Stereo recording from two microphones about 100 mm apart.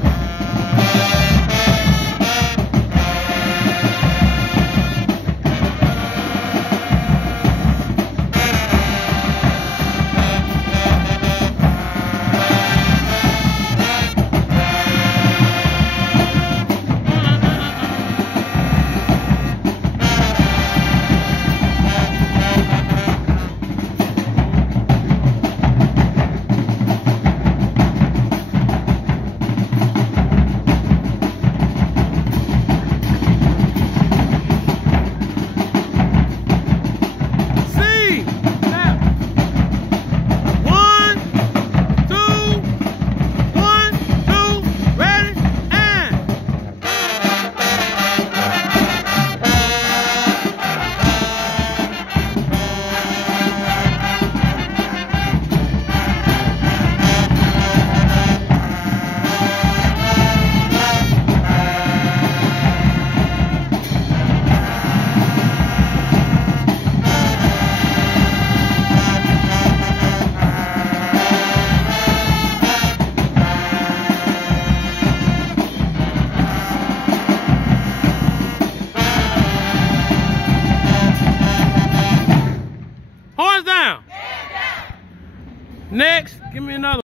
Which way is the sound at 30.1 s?
30° left (ahead or behind).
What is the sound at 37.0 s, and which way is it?
Music, 45° left (ahead or behind).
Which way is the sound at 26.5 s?
45° left (ahead or behind).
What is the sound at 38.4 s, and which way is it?
Music, 35° left (ahead or behind).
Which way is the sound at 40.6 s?
25° right (ahead or behind).